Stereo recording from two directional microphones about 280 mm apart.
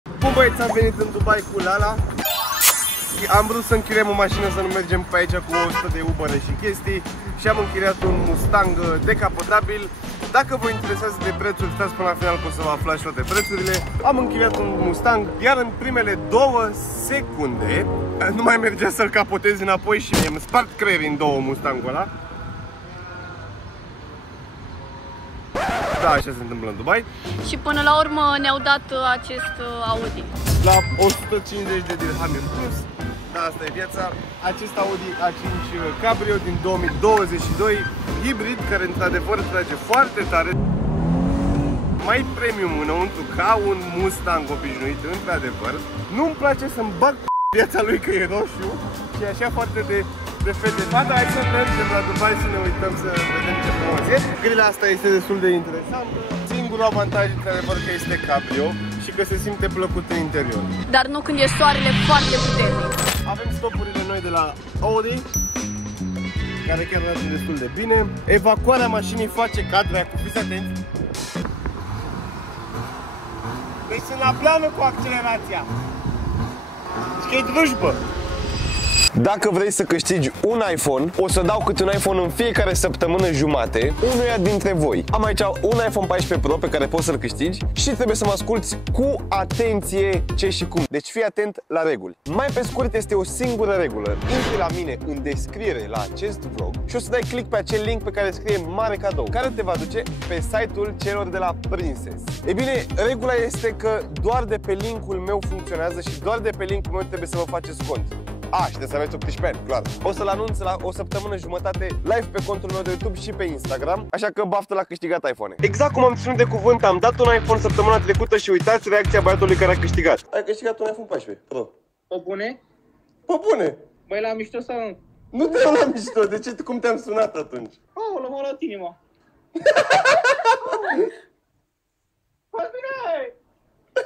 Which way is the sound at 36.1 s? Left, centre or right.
Centre.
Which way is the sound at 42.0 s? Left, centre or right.
Centre.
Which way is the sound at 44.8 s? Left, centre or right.
Centre.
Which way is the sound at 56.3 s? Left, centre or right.
Centre.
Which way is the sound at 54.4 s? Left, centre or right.
Right.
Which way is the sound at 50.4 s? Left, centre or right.
Centre.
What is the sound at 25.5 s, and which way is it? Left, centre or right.
Speech, centre.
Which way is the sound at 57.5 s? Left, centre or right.
Centre.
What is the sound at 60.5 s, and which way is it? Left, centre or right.
Speech, centre.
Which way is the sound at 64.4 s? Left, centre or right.
Left.